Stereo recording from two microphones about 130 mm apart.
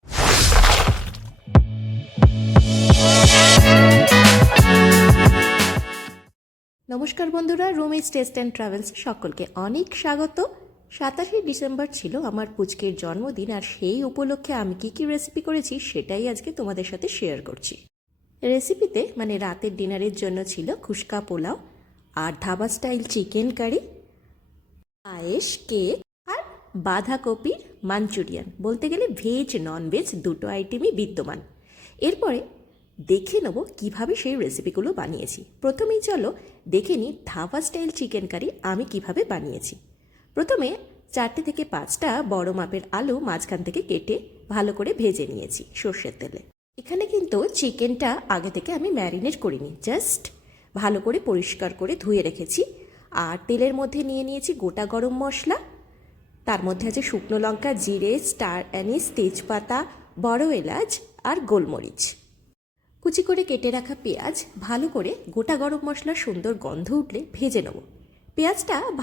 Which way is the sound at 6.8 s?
25° left (ahead or behind).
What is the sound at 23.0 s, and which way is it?
A woman's voice, 30° left (ahead or behind).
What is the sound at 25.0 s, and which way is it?
A woman's voice, 30° left (ahead or behind).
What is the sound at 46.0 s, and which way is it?
A woman's voice, 25° left (ahead or behind).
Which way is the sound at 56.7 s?
20° left (ahead or behind).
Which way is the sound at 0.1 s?
Centre (ahead or behind).